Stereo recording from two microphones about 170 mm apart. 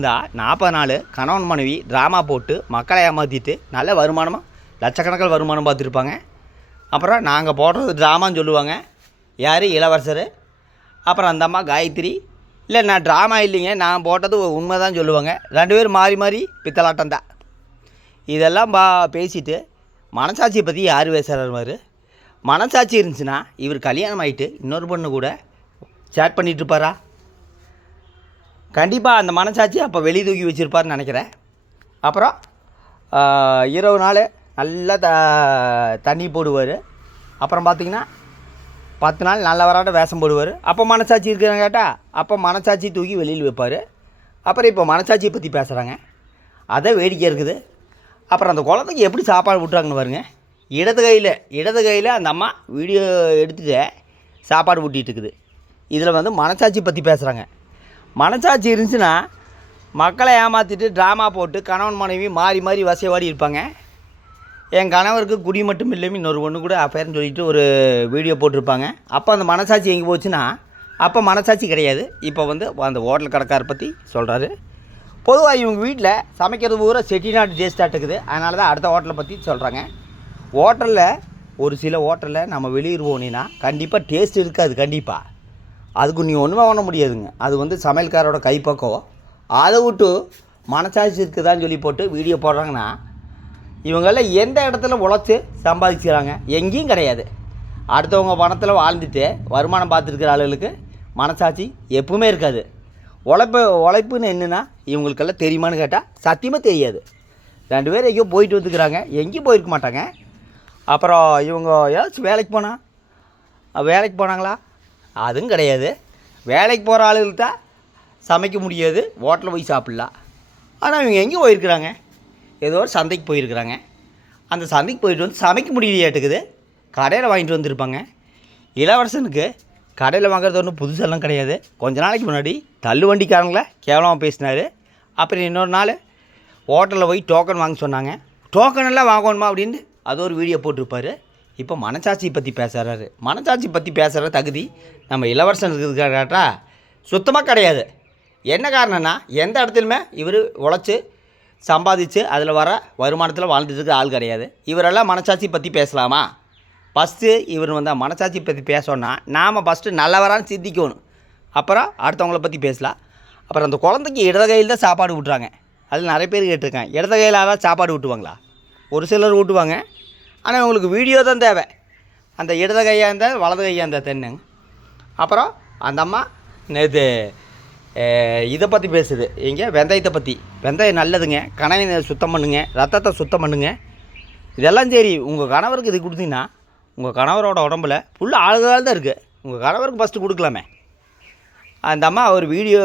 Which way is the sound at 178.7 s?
10° right (ahead or behind).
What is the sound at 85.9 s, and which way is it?
A man's voice, 15° left (ahead or behind).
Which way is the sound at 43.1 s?
15° left (ahead or behind).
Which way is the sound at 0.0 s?
Centre (ahead or behind).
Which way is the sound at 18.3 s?
Centre (ahead or behind).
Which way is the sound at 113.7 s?
Centre (ahead or behind).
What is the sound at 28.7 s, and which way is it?
Speech, 10° right (ahead or behind).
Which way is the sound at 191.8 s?
5° left (ahead or behind).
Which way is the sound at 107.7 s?
10° left (ahead or behind).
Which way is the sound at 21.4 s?
Centre (ahead or behind).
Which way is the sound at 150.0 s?
5° left (ahead or behind).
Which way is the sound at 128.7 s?
5° left (ahead or behind).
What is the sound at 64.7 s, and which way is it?
Speech, centre (ahead or behind).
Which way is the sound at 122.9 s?
Centre (ahead or behind).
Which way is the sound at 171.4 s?
Centre (ahead or behind).